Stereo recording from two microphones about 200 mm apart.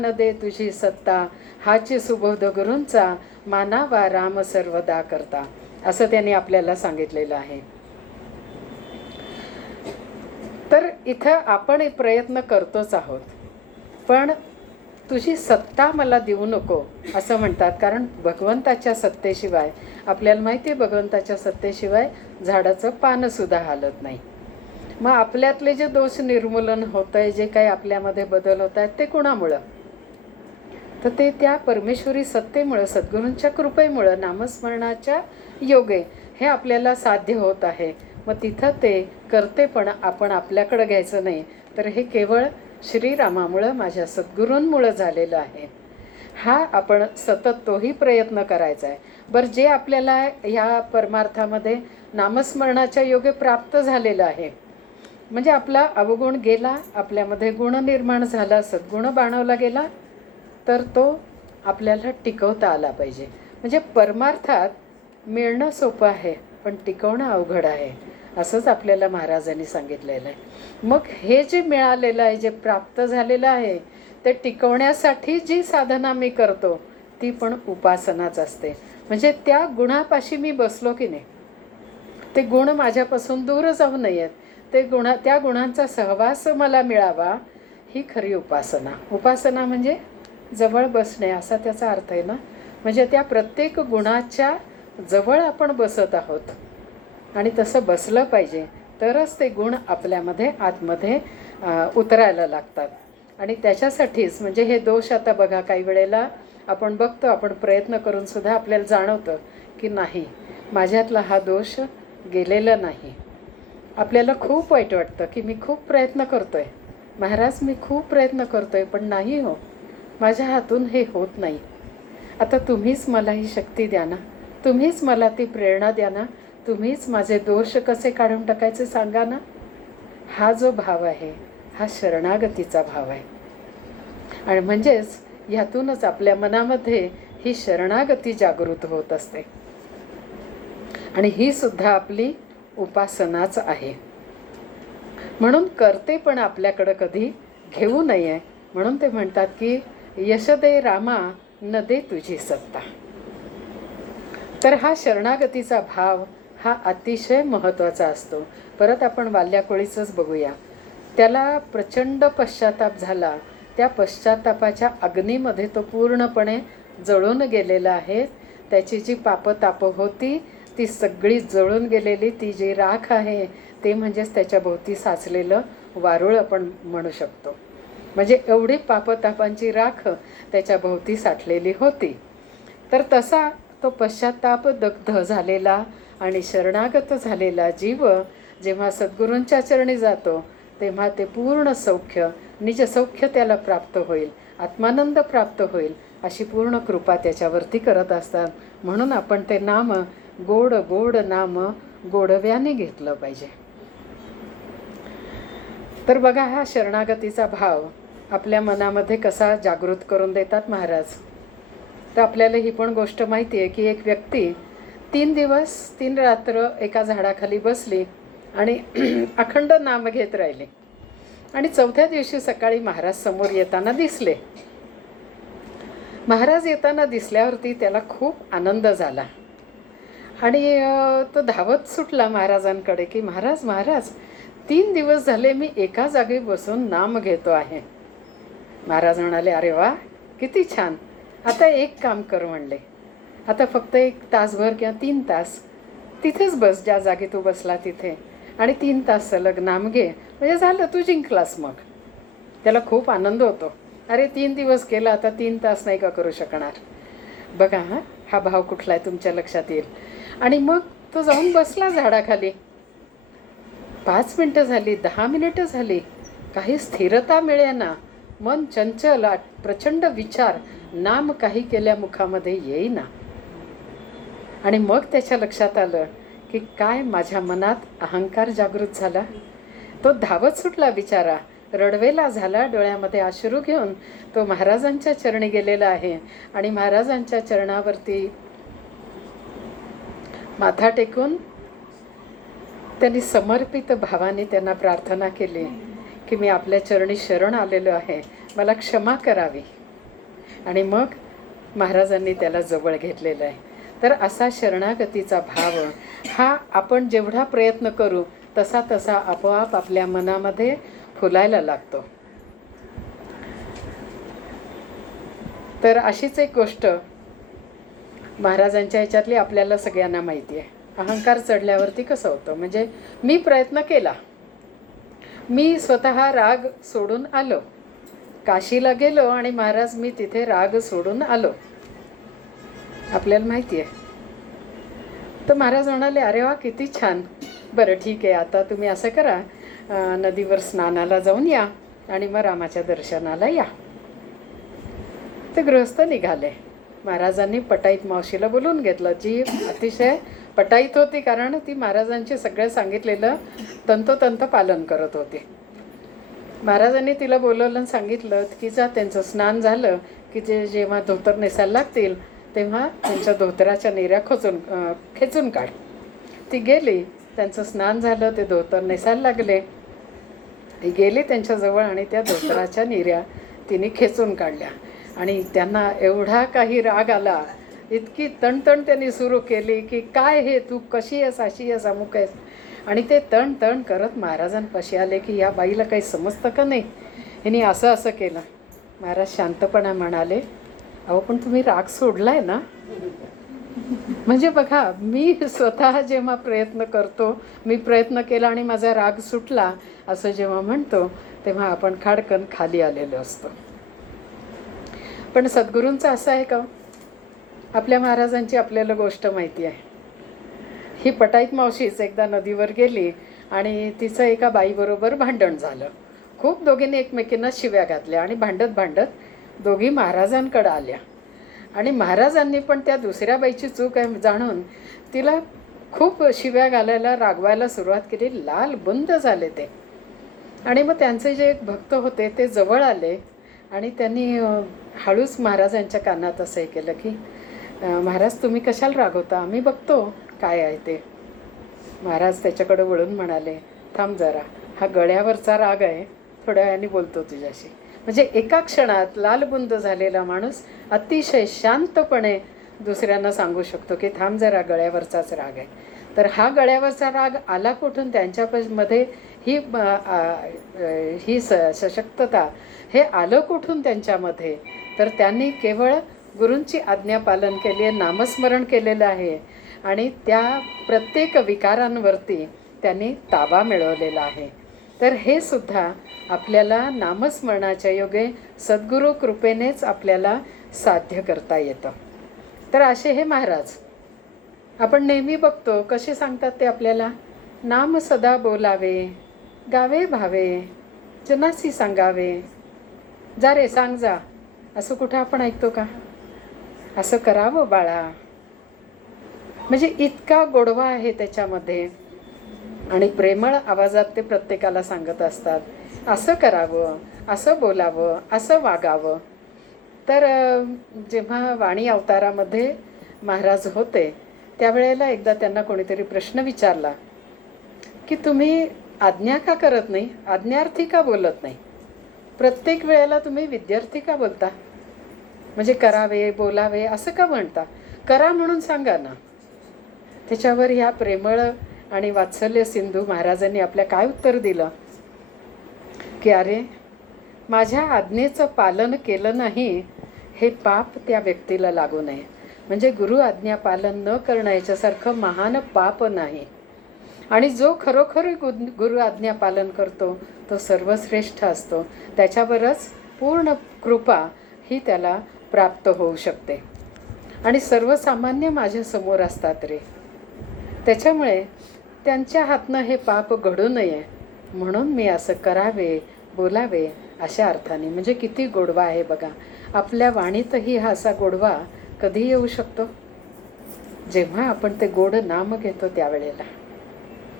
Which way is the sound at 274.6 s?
55° left (ahead or behind).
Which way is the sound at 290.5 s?
60° left (ahead or behind).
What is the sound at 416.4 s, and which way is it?
A woman's voice, 55° left (ahead or behind).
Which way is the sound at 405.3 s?
55° left (ahead or behind).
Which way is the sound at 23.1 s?
55° left (ahead or behind).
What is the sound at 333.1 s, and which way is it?
A woman's voice, 55° left (ahead or behind).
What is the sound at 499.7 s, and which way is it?
A woman's voice, 55° left (ahead or behind).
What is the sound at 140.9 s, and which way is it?
A woman's voice, 55° left (ahead or behind).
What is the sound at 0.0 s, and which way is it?
A woman's voice, 55° left (ahead or behind).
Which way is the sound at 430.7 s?
55° left (ahead or behind).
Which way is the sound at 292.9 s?
55° left (ahead or behind).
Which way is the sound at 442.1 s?
55° left (ahead or behind).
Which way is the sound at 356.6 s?
60° left (ahead or behind).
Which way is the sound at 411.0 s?
55° left (ahead or behind).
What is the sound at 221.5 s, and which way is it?
A woman's voice, 60° left (ahead or behind).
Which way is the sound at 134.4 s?
55° left (ahead or behind).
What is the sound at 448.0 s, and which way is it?
A woman's voice, 60° left (ahead or behind).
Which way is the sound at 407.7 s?
55° left (ahead or behind).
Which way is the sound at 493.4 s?
60° left (ahead or behind).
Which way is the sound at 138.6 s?
55° left (ahead or behind).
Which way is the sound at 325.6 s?
60° left (ahead or behind).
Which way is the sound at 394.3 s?
55° left (ahead or behind).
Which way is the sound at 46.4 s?
55° left (ahead or behind).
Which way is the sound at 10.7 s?
55° left (ahead or behind).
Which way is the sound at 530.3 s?
60° left (ahead or behind).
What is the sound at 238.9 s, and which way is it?
A woman's voice, 55° left (ahead or behind).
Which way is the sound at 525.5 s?
60° left (ahead or behind).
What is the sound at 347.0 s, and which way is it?
A woman's voice, 60° left (ahead or behind).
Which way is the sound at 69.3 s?
60° left (ahead or behind).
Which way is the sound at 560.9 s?
55° left (ahead or behind).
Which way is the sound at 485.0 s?
60° left (ahead or behind).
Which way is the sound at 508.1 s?
55° left (ahead or behind).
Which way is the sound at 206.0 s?
55° left (ahead or behind).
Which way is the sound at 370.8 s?
55° left (ahead or behind).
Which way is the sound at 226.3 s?
55° left (ahead or behind).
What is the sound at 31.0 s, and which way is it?
Speech, 55° left (ahead or behind).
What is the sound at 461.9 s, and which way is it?
A woman's voice, 55° left (ahead or behind).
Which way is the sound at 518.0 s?
60° left (ahead or behind).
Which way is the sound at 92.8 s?
60° left (ahead or behind).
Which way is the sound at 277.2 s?
55° left (ahead or behind).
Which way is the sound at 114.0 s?
55° left (ahead or behind).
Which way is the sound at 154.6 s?
60° left (ahead or behind).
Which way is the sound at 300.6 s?
55° left (ahead or behind).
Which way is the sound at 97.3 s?
60° left (ahead or behind).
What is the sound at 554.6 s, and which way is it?
A woman's voice, 55° left (ahead or behind).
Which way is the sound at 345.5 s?
55° left (ahead or behind).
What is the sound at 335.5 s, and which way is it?
A woman's voice, 55° left (ahead or behind).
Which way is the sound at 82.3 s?
55° left (ahead or behind).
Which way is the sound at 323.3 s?
60° left (ahead or behind).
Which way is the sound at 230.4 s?
60° left (ahead or behind).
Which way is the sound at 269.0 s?
55° left (ahead or behind).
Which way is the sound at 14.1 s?
55° left (ahead or behind).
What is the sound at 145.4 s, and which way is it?
A woman's voice, 55° left (ahead or behind).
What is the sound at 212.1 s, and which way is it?
A woman's voice, 55° left (ahead or behind).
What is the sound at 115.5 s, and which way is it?
A woman's voice, 55° left (ahead or behind).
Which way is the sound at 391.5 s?
55° left (ahead or behind).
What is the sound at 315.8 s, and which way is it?
A woman's voice, 60° left (ahead or behind).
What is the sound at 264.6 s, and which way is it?
A woman's voice, 55° left (ahead or behind).